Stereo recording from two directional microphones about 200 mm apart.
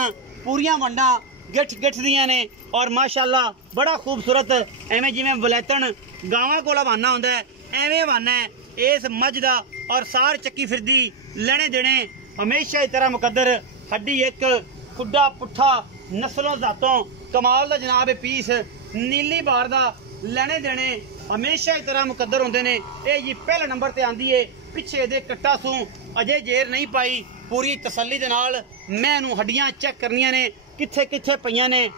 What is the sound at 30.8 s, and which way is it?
Speech, 30° right (ahead or behind).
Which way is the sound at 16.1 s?
35° right (ahead or behind).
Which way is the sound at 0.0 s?
40° right (ahead or behind).